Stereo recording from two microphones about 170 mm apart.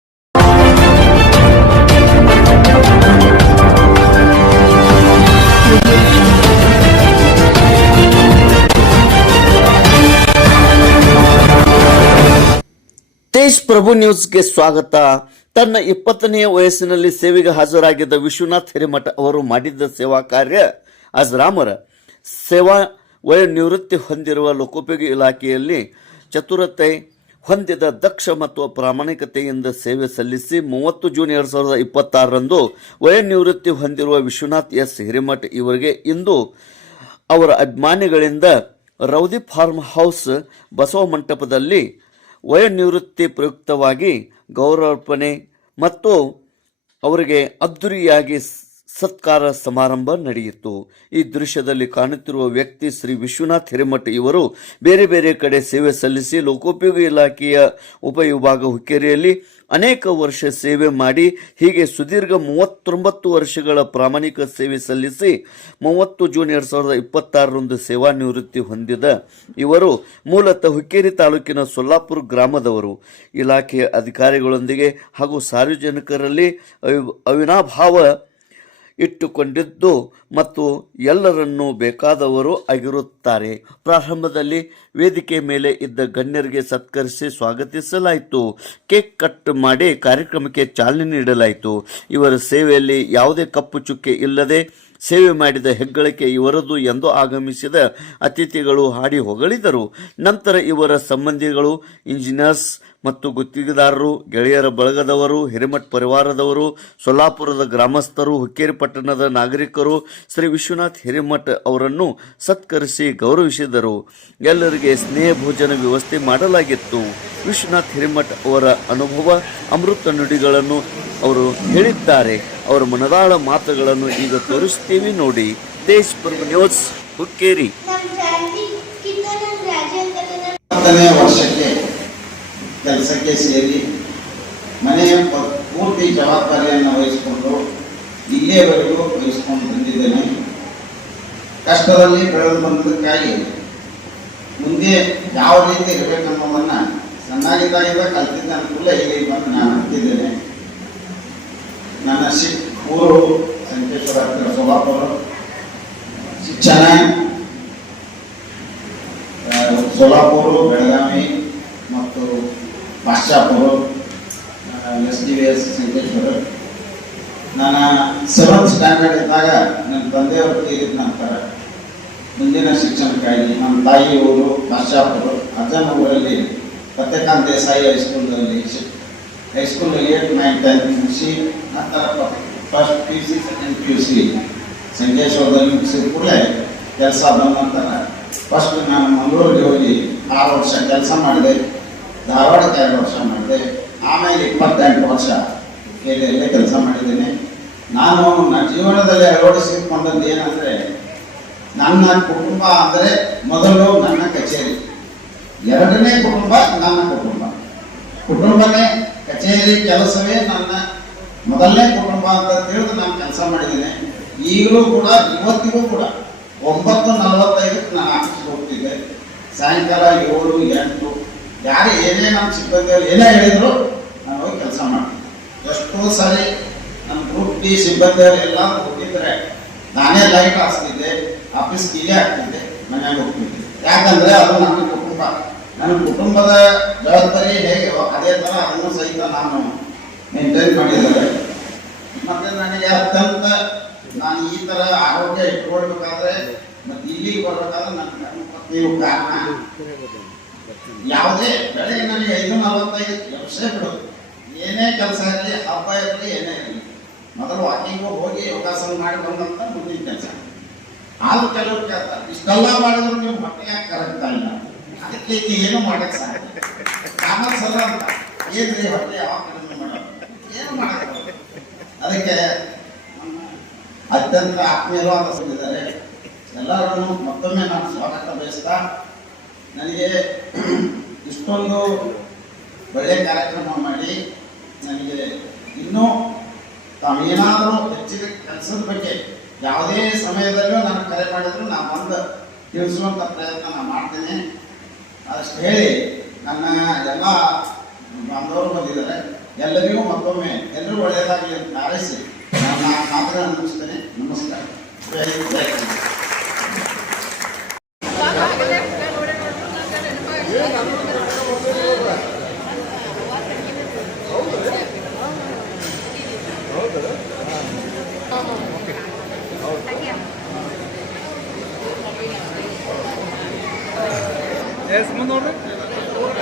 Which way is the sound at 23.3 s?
40° left (ahead or behind).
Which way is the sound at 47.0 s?
40° left (ahead or behind).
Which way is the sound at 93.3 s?
45° left (ahead or behind).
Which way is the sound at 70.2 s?
50° left (ahead or behind).